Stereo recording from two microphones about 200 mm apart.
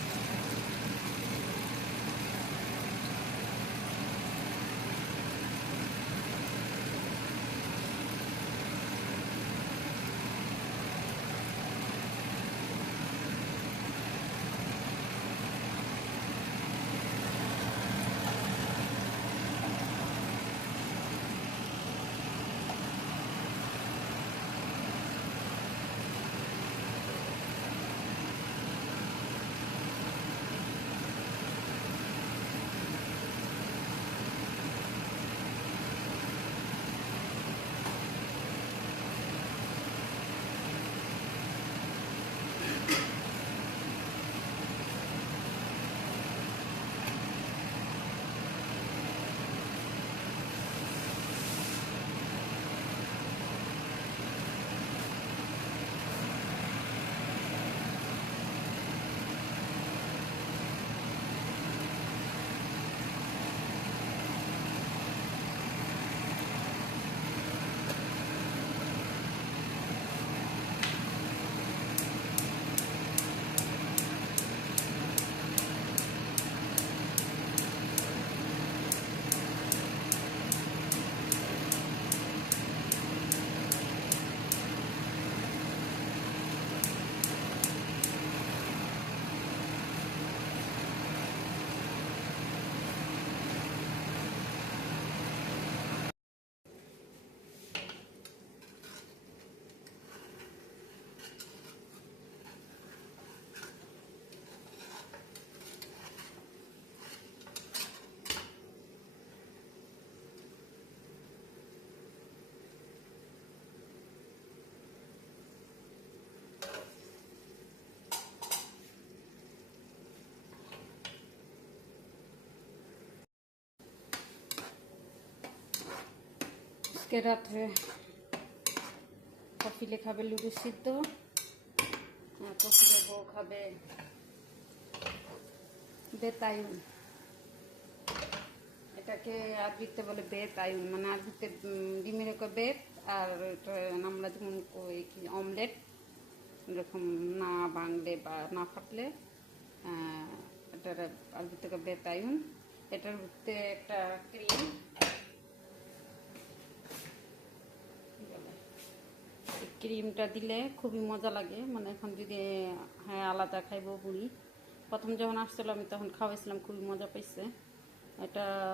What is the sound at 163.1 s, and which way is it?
A woman's voice, 5° right (ahead or behind).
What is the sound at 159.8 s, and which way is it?
Speech, 5° right (ahead or behind).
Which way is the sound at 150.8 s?
15° right (ahead or behind).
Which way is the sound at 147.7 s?
15° right (ahead or behind).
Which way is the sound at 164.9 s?
10° right (ahead or behind).